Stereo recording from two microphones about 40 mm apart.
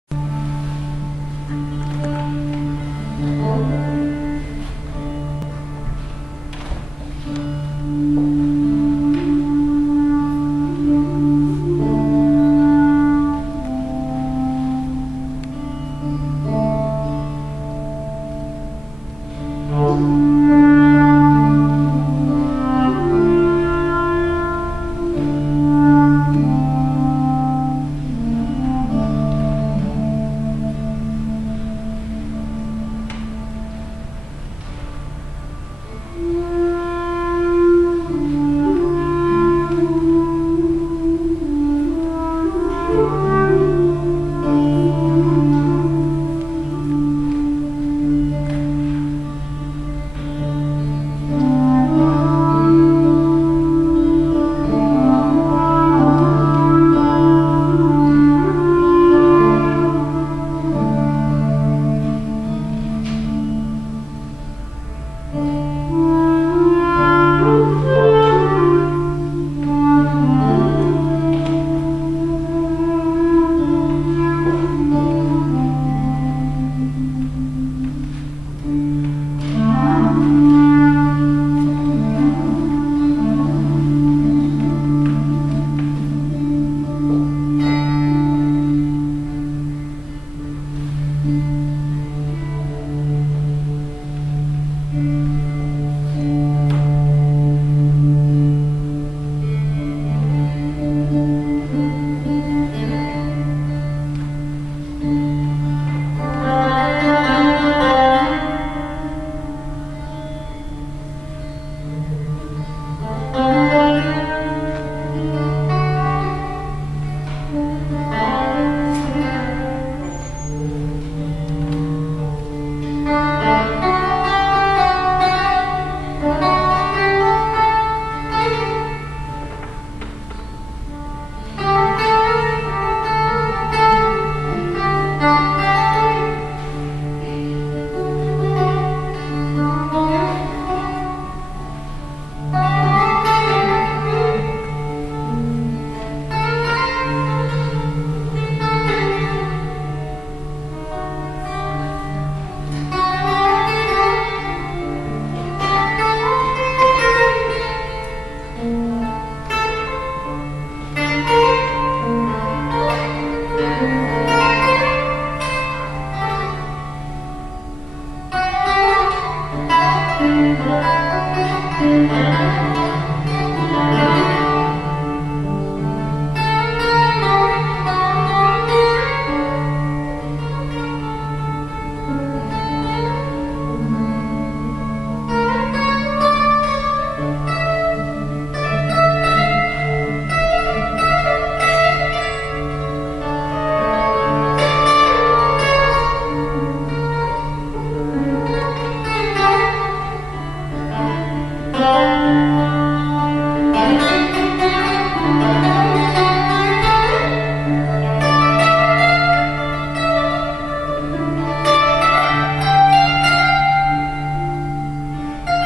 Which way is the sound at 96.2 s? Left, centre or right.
Centre.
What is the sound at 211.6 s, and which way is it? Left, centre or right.
Music, centre.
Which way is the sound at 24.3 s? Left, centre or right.
Right.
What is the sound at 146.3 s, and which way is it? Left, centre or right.
Music, centre.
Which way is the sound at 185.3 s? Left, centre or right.
Centre.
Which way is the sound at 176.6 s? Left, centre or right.
Centre.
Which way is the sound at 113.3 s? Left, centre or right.
Centre.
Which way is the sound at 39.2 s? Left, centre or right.
Centre.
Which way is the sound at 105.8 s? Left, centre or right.
Centre.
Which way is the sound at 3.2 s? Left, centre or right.
Centre.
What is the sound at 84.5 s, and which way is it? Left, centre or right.
Music, centre.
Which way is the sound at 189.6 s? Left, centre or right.
Centre.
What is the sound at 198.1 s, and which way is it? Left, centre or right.
Music, centre.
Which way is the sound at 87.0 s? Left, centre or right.
Centre.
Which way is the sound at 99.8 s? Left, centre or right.
Centre.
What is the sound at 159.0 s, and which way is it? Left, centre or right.
Music, centre.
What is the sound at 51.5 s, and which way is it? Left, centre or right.
Music, centre.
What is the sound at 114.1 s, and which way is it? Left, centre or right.
Music, centre.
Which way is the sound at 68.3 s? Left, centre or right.
Centre.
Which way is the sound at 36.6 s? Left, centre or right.
Centre.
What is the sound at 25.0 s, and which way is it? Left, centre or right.
Music, centre.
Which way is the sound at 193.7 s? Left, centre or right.
Centre.